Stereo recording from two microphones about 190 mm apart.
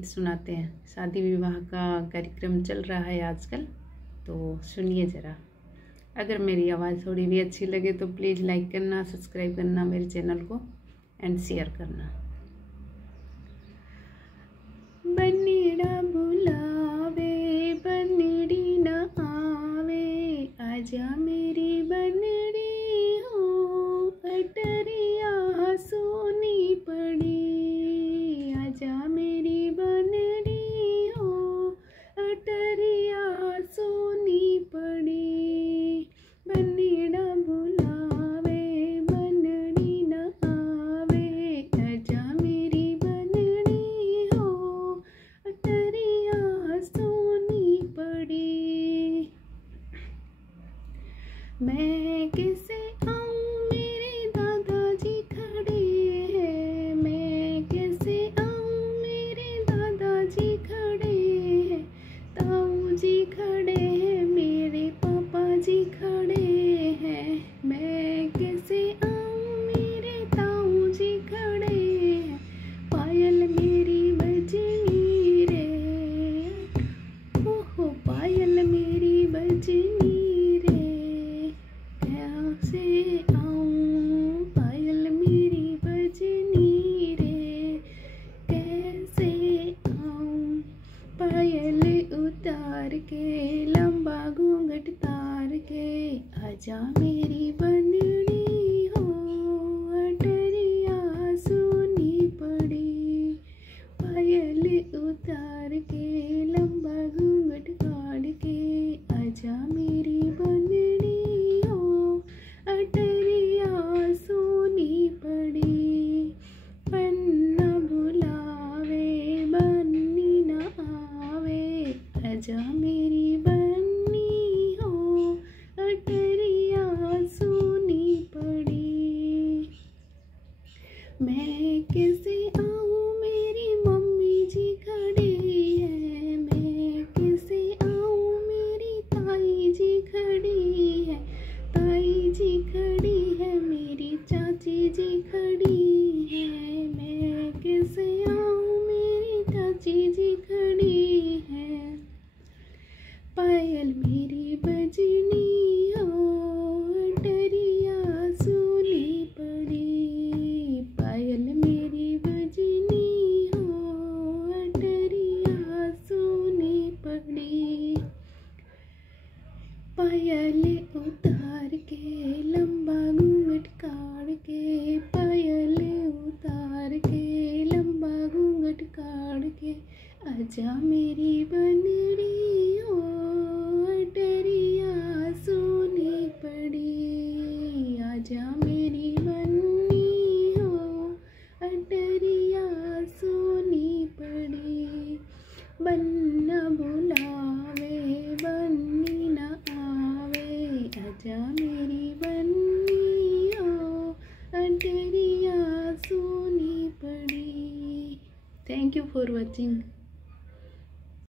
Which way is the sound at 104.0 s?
10° left (ahead or behind).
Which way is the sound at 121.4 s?
10° left (ahead or behind).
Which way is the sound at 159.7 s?
15° left (ahead or behind).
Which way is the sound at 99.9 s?
10° left (ahead or behind).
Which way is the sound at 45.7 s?
10° left (ahead or behind).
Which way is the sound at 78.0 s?
10° left (ahead or behind).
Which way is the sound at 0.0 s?
10° left (ahead or behind).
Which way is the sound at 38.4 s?
10° left (ahead or behind).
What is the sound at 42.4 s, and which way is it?
Humming, 10° left (ahead or behind).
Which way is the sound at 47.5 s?
10° left (ahead or behind).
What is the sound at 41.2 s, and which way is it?
Singing, 15° left (ahead or behind).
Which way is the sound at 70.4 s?
15° left (ahead or behind).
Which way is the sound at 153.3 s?
15° left (ahead or behind).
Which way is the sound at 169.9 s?
15° left (ahead or behind).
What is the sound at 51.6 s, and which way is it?
Child singing, 10° left (ahead or behind).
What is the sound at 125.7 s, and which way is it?
Child singing, 10° left (ahead or behind).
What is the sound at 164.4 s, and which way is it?
Child singing, 15° left (ahead or behind).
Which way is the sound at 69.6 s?
10° left (ahead or behind).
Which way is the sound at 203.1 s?
15° left (ahead or behind).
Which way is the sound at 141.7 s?
10° left (ahead or behind).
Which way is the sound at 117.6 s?
10° left (ahead or behind).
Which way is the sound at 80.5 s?
10° left (ahead or behind).